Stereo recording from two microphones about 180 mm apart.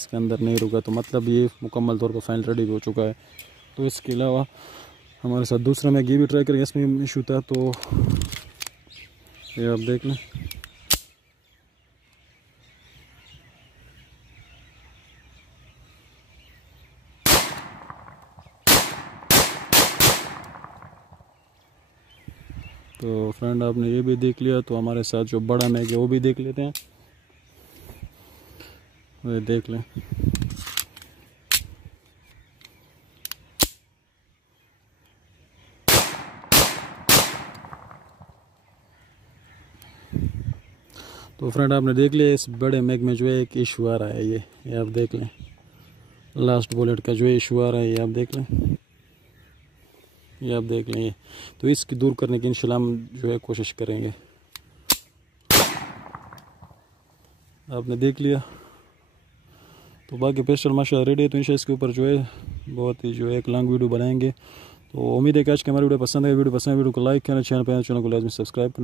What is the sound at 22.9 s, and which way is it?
Speech, 35° right (ahead or behind).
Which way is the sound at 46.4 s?
30° right (ahead or behind).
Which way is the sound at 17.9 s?
Centre (ahead or behind).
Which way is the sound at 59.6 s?
30° right (ahead or behind).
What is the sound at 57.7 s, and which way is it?
Speech, 30° right (ahead or behind).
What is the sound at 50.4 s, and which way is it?
Speech, 30° right (ahead or behind).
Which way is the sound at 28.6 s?
30° right (ahead or behind).